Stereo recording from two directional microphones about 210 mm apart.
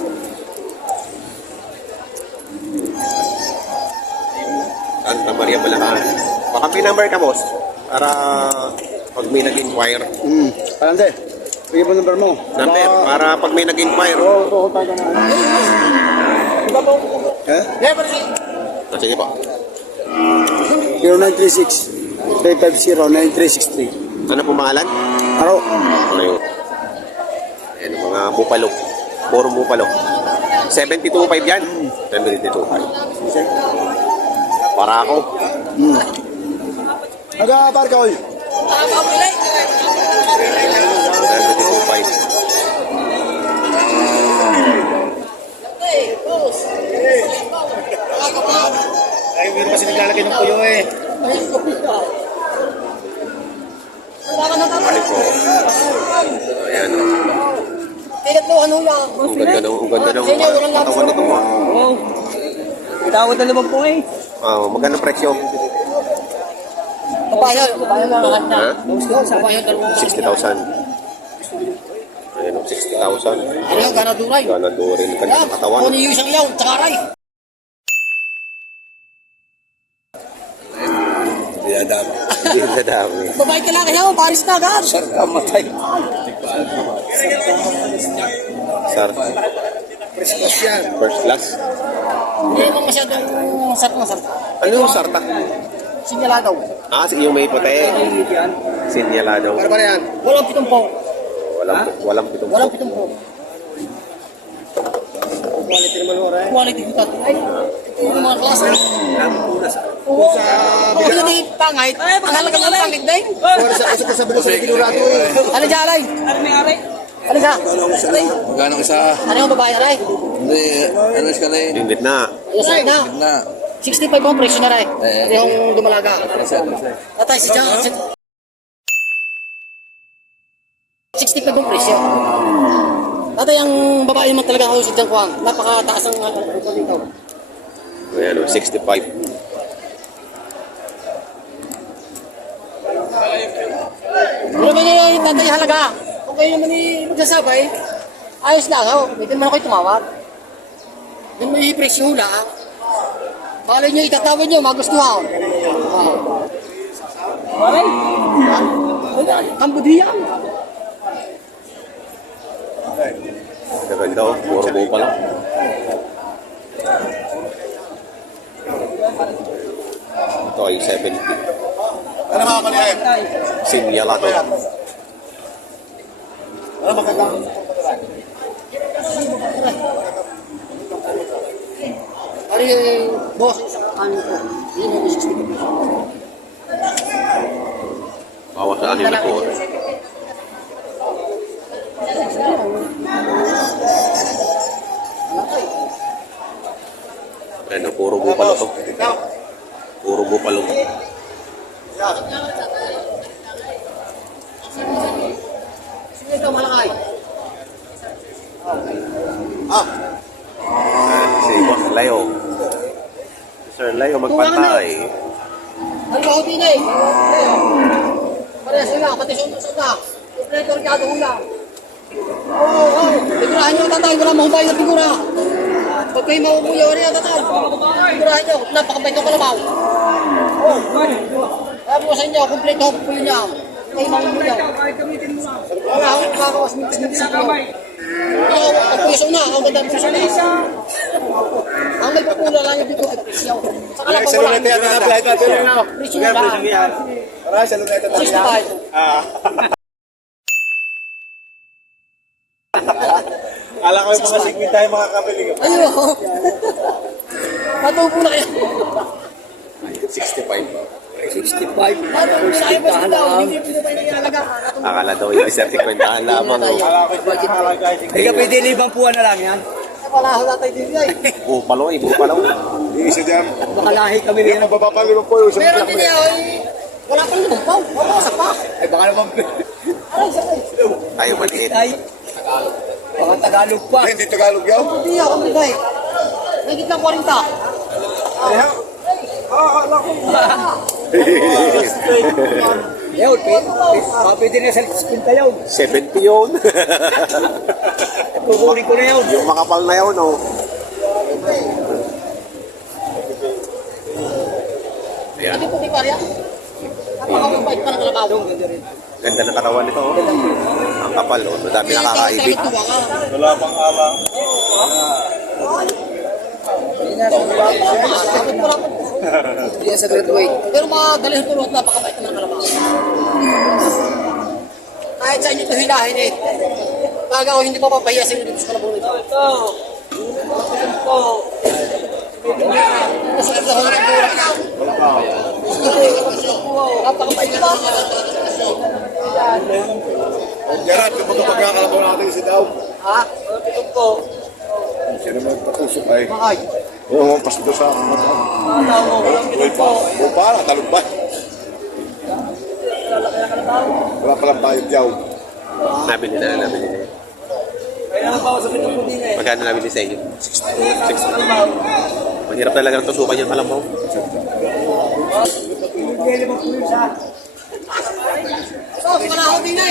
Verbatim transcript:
Santa Maria, Bulacan. Baka may number ka, boss. Para pag may nag-inquire. Hmm. Palante. Bigyan mo number mo. Number. Baka... Para pag may nag-inquire. Oo, oo, tayo ka na. Iba po. Eh? Ah, sige po. zero nine three six, three five zero, nine three six three. Ano po pangalan? Aro. Ayun. Ayan, mga bupalo. Puro bupalo. seventy-two point five yan? Mm. seventy-two point five. Para ako. Hmm. Nag-aapar ka, oy. seventy-two point five. Ay, meron kasi naglalagay ng puyo eh. Ay po. Ayan o. Ang ganda ng, ang ganda ng katawan nito mo. Oo. Tawad na naman po eh. Ah, magkano presyo? Papaya, papaya na lahat na. sixty thousand. Ayan o, sixty thousand. Ano yung ganaduray? Ganaduray. Maganda ng katawan. Kung yung isang yaw, tsakaray. Hindi na dami. Hindi na dami. Babae ka lang kayo, paris na agad. Sir, kamatay. Sir. First class yan. First class? Hindi naman masyadong sarta na sarta. Ano yung sarta? Sinyaladaw. Ah, yung may puti. Sinyaladaw. Para ba yan? Walang pitong po. Walang, walang pitong po. Walang pitong po. Quality naman mo, right? Quality ko tato. Ay, ito yung mga klase. Oo. Pag na di pangit, ang halaga ng pangit na eh. Kasi kasabi ko sa kinurado eh. Ano dyan, Aray? Ano may Aray? Ano ka? Magkano isa? Ano yung babae, Aray? Hindi, ano is ka na eh? Limbit na. Limbit na. sixty-five ang presyo na, Aray. Hindi yung dumalaga. Atay, si John. sixty-five ang presyo. Tatay, ang babae naman talaga ako si John Kwang. Napakataas ang ano dito. Ayan o, sixty-five. Ano ba niya yung tatay halaga? Kung kayo naman magsasabay, ayos lang ako. Pwede naman ako kayo tumawag. Hindi mo i-presyo hula. Bala nyo, itatawad nyo, magustuhan. Maray? Cambodia. Ganda o, puro mo pala. Ito ay seventy. Ano mga kaliyan? Sinyalado. Ano magkakaroon? Ano yung boss sa ano ko? Hindi mo sixty. Bawas sa anin na po. Ano, puro bupalo to. Puro bupalo. Sino ito malakay? Ah. Si Boss Leo. Sir Leo magpantay. Ano ba din eh? Pareha sila, pati sunod-sunod na. Kompleto ryado ulang. Oo, oo. Figurahan nyo tatay, wala mahubay na figura. Pag kayo mahubuya, wala na tatay. Figurahan nyo, napakabay ng kalabaw. Oo. Kaya po sa inyo, kompleto po yun niya. Kayo mahubuya. Wala akong makakawas ng pisinipsin ko. Oo, ang puso na, ang ganda puso na. Ang may pupula lang yung dito, siyaw. Sa kalabaw wala. Presyo na. sixty-five. Alam ko yung mga sigmin tayo makakabili ka. Ayun. Matubo na kayo. sixty-five ba? sixty-five. Matubo na kayo ba daw? Hindi po na tayo nangyaalaga. Akala daw yung isang tikwentahan lamang. Ikaw pwede libang puwan na lang yan? Wala ko natin din yan. Bupalo eh, bupalo. Isa dyan. Bakalahi kami rin. Hindi mapapapalo po yung isang tikwentahan. Pero hindi ako wala pang lumpaw. Mabawasak pa. Ay baka naman. Aray, sakay. Ayaw maliit. Tagalog. Baka Tagalog pa. Hindi Tagalog yaw? Hindi ako nagay. May gitlang forty. Ayaw. Ah, ala ko. Yaw, pwede na sa spinta yaw. seventy yun. Kukunin ko na yaw. Yung makapal na yaw, no? Ayan. Hindi po di parya? Napakabait pa ng kalabaw. Ganda ng katawan nito. Ang kapal, oh. Madami nakakaibig. Wala pang alam. Hindi sa graduate. Pero madalihan po at napakabait ng kalabaw. Kahit sa inyo ito hilahin eh. Baga ako hindi pa papahiya sa inyo dito sa kalabaw nito. Ito. Ito. Kasi ito ako nagburak na. Napakabait na. Gerard, kung magkakalabaw natin si Daw. Ha? Ito po. Sino magpatusok ay? Makay. Oo, magpas dito sa mata. Mata mo, walang ito po. O para, talog ba? Wala palang bayad yaw. Nabili na, nabili na. Kaya naman pa ako sa pitong puti na eh. Magkano nabili sa inyo? sixty. Mahirap talaga ang tusukan yung kalabaw. Hindi, limang pulis ha. So, panahon din na eh.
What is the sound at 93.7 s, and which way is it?
A woman's voice, 10° right (ahead or behind).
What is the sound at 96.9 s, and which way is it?
A man's voice, 25° right (ahead or behind).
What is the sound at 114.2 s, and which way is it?
Speech, 35° right (ahead or behind).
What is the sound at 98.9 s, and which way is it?
A man's voice, 15° right (ahead or behind).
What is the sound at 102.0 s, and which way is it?
A man's voice, 20° right (ahead or behind).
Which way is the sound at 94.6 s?
20° right (ahead or behind).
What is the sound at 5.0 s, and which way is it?
Speech, 10° right (ahead or behind).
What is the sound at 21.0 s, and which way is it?
Speech, 15° right (ahead or behind).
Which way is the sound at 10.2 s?
45° left (ahead or behind).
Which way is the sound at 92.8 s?
40° right (ahead or behind).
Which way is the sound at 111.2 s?
10° right (ahead or behind).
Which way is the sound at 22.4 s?
15° right (ahead or behind).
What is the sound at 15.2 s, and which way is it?
Speech, 50° left (ahead or behind).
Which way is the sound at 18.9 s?
15° left (ahead or behind).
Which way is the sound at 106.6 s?
45° right (ahead or behind).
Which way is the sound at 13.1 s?
5° right (ahead or behind).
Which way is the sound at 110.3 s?
50° right (ahead or behind).